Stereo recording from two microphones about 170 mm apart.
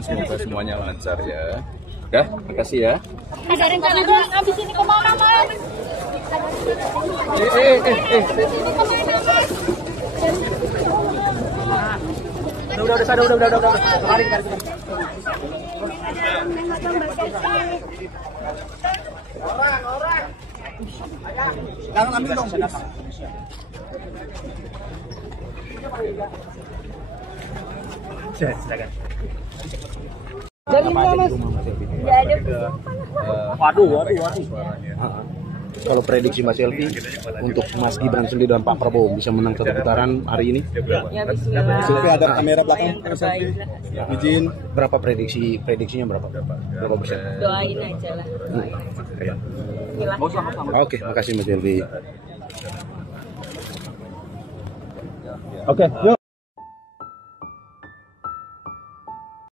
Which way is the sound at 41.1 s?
15° right (ahead or behind).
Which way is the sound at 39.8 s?
65° right (ahead or behind).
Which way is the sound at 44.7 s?
65° right (ahead or behind).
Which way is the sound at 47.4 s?
25° right (ahead or behind).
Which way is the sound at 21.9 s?
35° right (ahead or behind).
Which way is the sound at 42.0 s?
65° left (ahead or behind).